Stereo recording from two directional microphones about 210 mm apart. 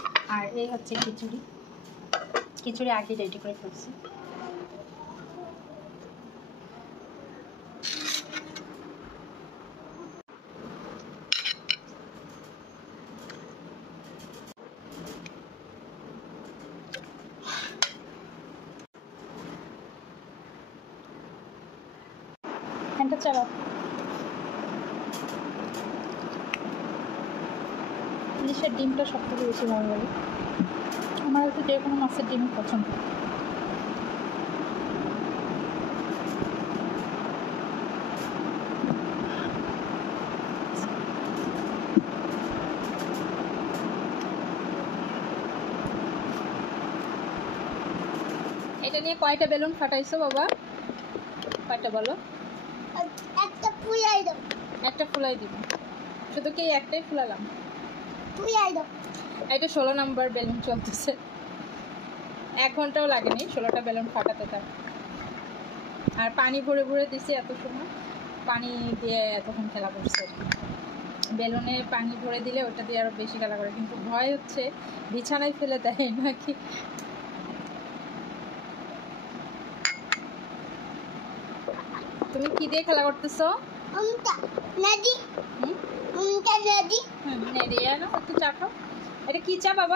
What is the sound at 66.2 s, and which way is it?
A woman's voice, 20° right (ahead or behind).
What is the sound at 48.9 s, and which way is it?
Speech, 15° right (ahead or behind).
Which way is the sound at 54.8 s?
15° right (ahead or behind).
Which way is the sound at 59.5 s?
15° right (ahead or behind).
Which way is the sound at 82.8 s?
20° right (ahead or behind).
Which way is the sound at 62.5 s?
15° right (ahead or behind).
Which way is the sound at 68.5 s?
20° right (ahead or behind).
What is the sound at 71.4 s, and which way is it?
A woman's voice, 20° right (ahead or behind).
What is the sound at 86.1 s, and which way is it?
Speech, 20° right (ahead or behind).